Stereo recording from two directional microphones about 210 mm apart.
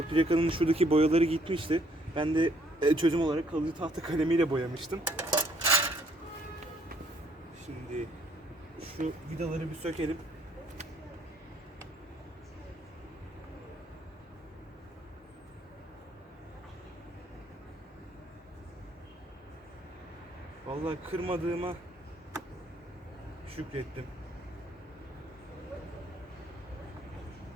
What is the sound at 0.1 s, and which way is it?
Speech, 25° right (ahead or behind).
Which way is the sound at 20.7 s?
25° right (ahead or behind).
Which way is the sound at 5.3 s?
20° right (ahead or behind).